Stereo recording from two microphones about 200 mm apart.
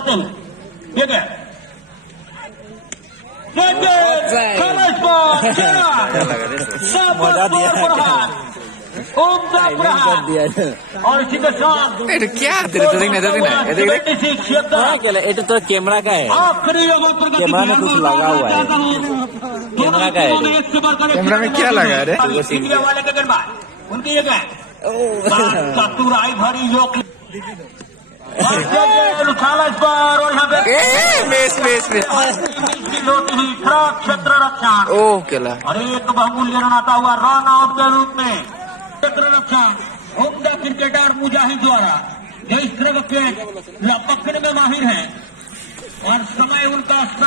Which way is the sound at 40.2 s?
50° left (ahead or behind).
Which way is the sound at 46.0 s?
55° left (ahead or behind).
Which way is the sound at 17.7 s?
40° left (ahead or behind).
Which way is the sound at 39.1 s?
50° left (ahead or behind).